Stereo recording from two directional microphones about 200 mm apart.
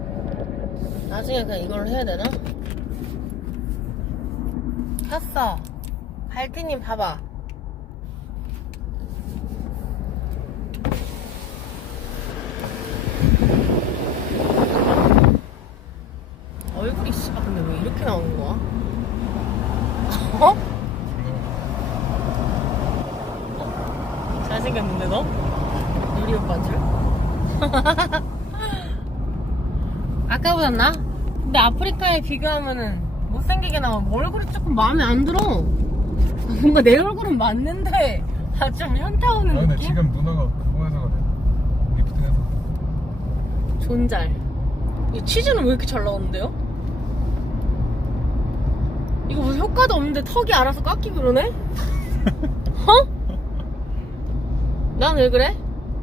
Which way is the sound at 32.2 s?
15° left (ahead or behind).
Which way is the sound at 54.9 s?
5° left (ahead or behind).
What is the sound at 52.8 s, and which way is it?
Speech, 5° left (ahead or behind).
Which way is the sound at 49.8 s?
10° left (ahead or behind).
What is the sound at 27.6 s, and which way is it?
Speech, centre (ahead or behind).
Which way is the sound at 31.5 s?
25° right (ahead or behind).